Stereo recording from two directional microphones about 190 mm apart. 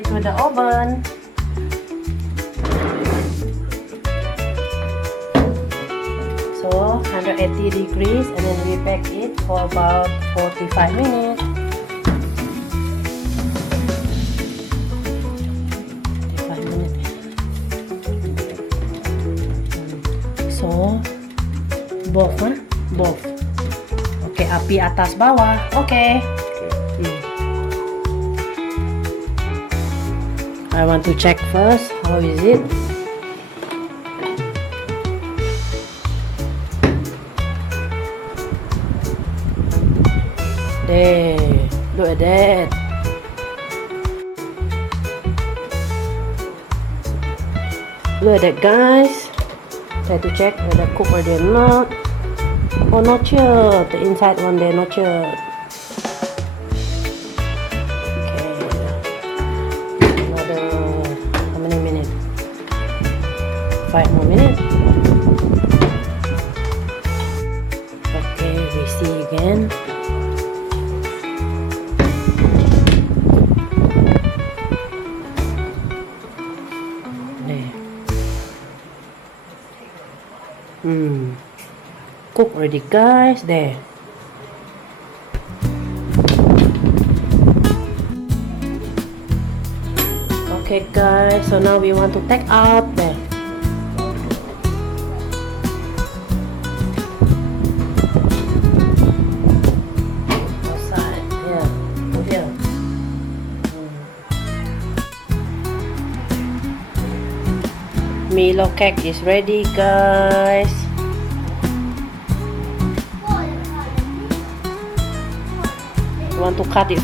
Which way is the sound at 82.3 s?
60° right (ahead or behind).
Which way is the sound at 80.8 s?
50° right (ahead or behind).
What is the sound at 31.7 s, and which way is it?
Speech, centre (ahead or behind).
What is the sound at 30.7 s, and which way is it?
Speech, 45° right (ahead or behind).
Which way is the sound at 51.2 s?
Centre (ahead or behind).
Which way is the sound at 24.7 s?
50° left (ahead or behind).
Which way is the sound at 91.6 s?
65° right (ahead or behind).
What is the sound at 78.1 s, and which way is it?
Music, centre (ahead or behind).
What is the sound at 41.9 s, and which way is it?
Speech, 45° right (ahead or behind).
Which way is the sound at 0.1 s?
Centre (ahead or behind).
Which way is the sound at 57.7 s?
Centre (ahead or behind).